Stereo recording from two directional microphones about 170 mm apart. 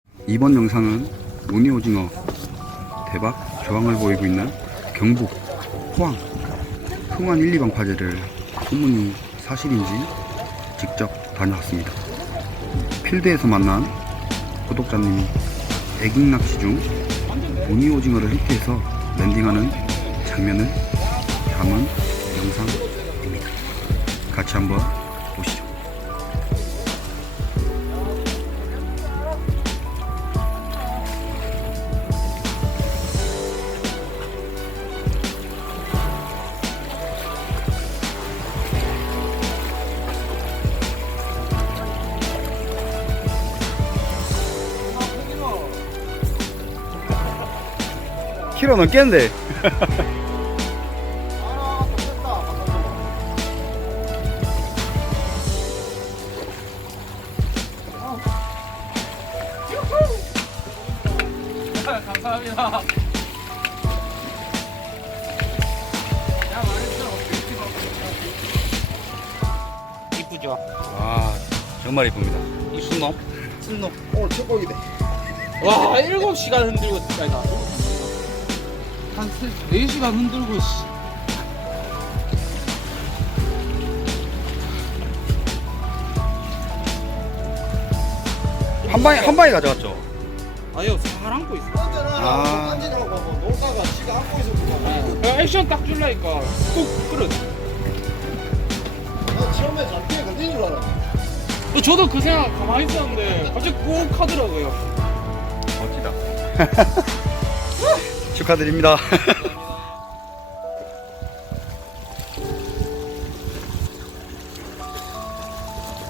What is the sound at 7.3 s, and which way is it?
Speech, 5° right (ahead or behind).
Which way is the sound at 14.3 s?
5° right (ahead or behind).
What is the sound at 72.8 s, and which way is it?
Speech, centre (ahead or behind).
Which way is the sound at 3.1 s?
10° right (ahead or behind).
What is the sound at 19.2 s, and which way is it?
Music, 5° right (ahead or behind).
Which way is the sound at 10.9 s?
5° right (ahead or behind).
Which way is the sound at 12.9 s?
5° right (ahead or behind).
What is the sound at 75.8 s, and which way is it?
Speech, 35° right (ahead or behind).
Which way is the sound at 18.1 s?
Centre (ahead or behind).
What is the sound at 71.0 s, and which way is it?
Music, 10° left (ahead or behind).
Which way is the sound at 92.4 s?
Centre (ahead or behind).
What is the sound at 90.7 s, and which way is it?
Speech, 35° right (ahead or behind).